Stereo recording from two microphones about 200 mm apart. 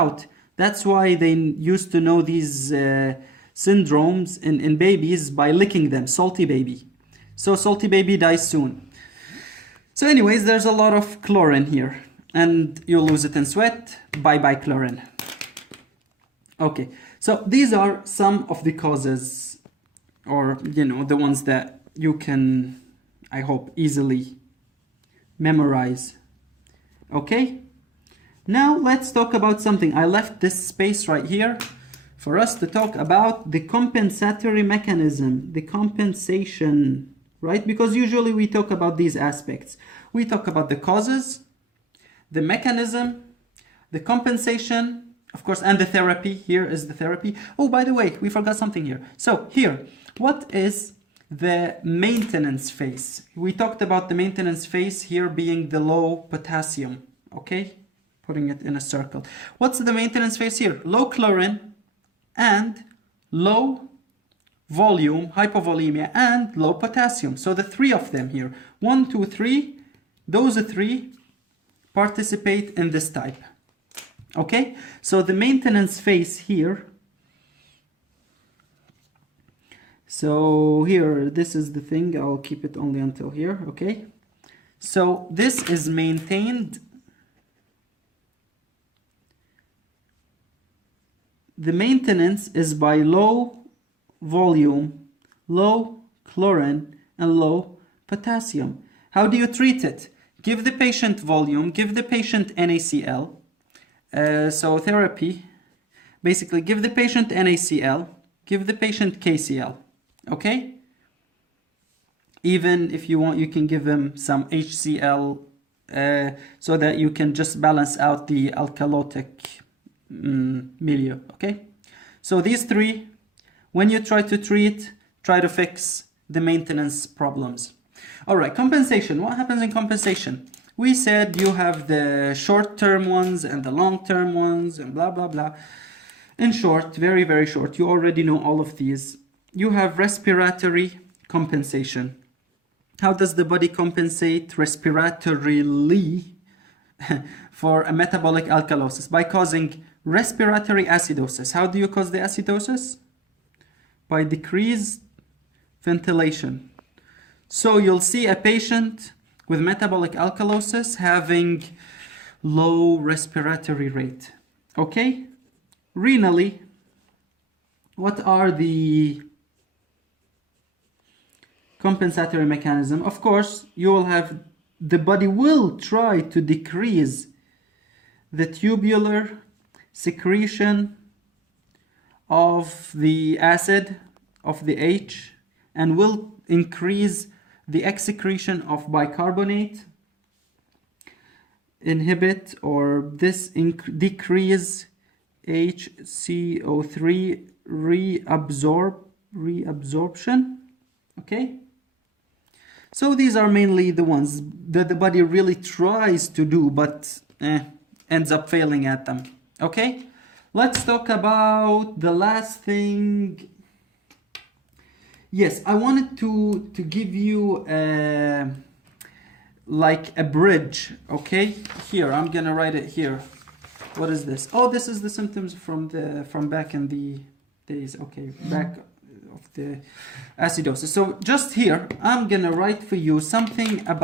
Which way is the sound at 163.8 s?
50° right (ahead or behind).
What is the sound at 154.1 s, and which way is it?
Speech, 55° right (ahead or behind).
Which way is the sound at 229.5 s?
55° right (ahead or behind).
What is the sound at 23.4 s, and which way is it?
A woman's voice, 50° right (ahead or behind).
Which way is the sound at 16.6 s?
50° right (ahead or behind).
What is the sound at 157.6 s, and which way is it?
Speech, 55° right (ahead or behind).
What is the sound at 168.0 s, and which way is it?
Speech, 50° right (ahead or behind).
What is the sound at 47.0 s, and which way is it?
Speech, 55° right (ahead or behind).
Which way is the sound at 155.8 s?
55° right (ahead or behind).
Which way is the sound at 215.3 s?
55° right (ahead or behind).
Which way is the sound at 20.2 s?
55° right (ahead or behind).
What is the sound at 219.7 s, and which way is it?
Speech, 50° right (ahead or behind).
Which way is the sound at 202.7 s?
55° right (ahead or behind).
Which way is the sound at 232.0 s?
55° right (ahead or behind).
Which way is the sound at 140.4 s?
55° right (ahead or behind).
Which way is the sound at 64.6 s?
55° right (ahead or behind).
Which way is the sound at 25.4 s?
45° right (ahead or behind).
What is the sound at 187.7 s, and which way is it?
Speech, 50° right (ahead or behind).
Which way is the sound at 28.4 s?
50° right (ahead or behind).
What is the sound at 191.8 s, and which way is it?
Speech, 45° right (ahead or behind).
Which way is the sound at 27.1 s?
50° right (ahead or behind).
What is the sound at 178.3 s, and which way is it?
Speech, 50° right (ahead or behind).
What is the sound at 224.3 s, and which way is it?
Speech, 50° right (ahead or behind).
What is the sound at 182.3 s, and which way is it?
Speech, 50° right (ahead or behind).